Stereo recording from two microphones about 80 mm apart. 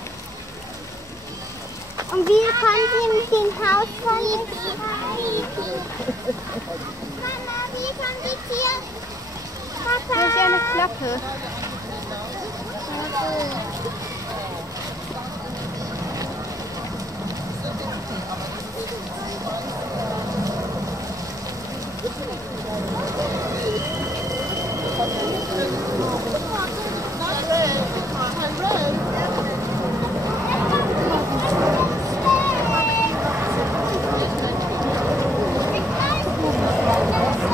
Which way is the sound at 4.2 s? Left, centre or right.
Right.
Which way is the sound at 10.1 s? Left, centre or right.
Left.